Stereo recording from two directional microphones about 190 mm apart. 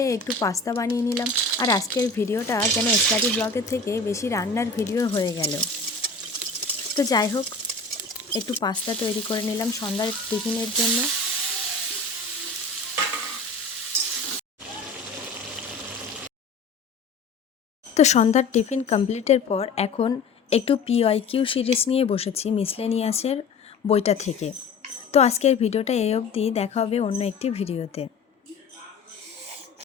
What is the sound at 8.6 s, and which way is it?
Frying, 25° left (ahead or behind).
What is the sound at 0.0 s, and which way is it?
Speech, 15° left (ahead or behind).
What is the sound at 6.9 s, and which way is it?
Frying, 20° left (ahead or behind).